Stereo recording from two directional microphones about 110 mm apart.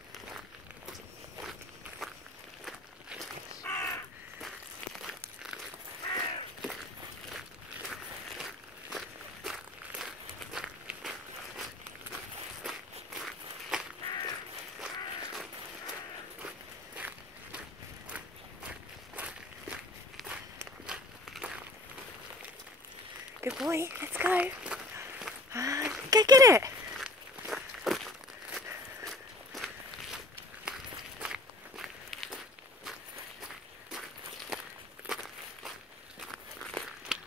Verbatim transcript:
Good boy, let's go. Uh, go get it.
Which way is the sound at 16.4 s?
15° right (ahead or behind).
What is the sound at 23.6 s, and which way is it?
Speech, 25° right (ahead or behind).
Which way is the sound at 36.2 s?
5° left (ahead or behind).